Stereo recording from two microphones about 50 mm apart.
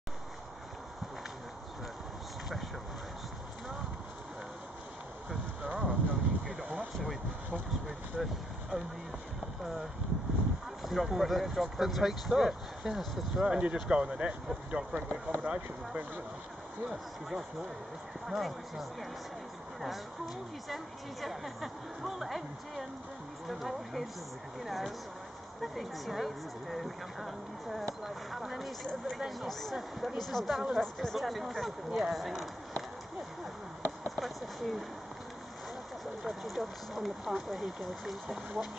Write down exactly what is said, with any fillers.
specialised. No. Because uh, there are. No, you get books with books with uh, only uh, people that, that, that take stock. Yes. Yes, that's right. And you just go on the net and put dog friendly accommodation and things, you know. Yes. Because that's not it. No, no. Yes. Full, he's empty, full, empty, and uh, he's got all his, you know, the things he needs to do. And, uh, and then he's, uh, then he's, uh, he's as balanced as ever. Yeah. Yeah. There's quite a few dodgy dogs on the park where he goes. He's watching.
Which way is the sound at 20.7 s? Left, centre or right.
Centre.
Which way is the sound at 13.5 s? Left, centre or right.
Right.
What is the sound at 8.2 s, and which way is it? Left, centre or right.
Vehicle, centre.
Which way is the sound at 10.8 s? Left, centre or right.
Centre.